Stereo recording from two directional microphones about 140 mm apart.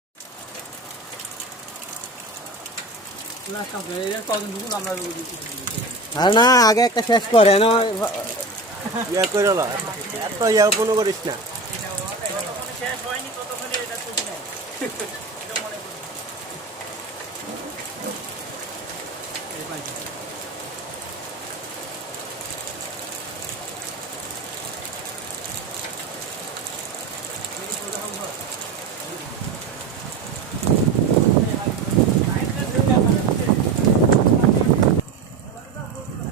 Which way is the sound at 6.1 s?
30° left (ahead or behind).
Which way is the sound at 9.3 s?
20° right (ahead or behind).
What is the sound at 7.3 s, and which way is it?
Speech, 45° left (ahead or behind).